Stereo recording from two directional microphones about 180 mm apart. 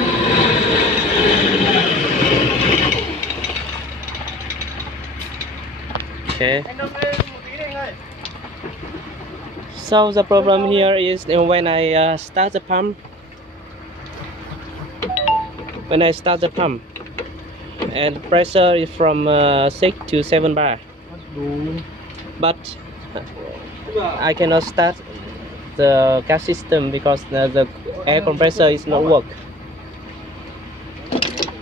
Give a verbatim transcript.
Okay. So the problem here is when I uh, start the pump. When I start the pump, and pressure is from uh, six to seven bar, but I cannot start the gas system because the, the air compressor is not work.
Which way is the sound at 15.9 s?
30° right (ahead or behind).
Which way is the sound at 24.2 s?
20° right (ahead or behind).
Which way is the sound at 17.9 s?
30° right (ahead or behind).